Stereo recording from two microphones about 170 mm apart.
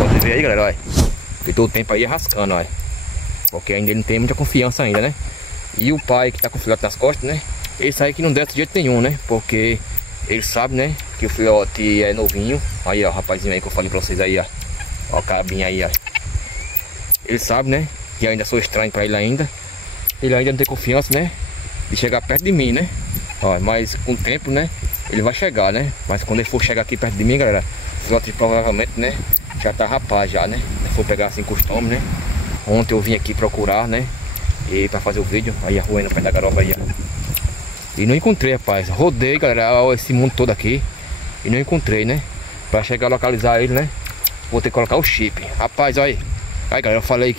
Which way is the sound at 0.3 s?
15° left (ahead or behind).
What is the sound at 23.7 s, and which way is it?
Speech, 35° left (ahead or behind).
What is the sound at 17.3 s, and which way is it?
Speech, 40° left (ahead or behind).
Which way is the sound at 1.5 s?
30° left (ahead or behind).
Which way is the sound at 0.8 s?
Centre (ahead or behind).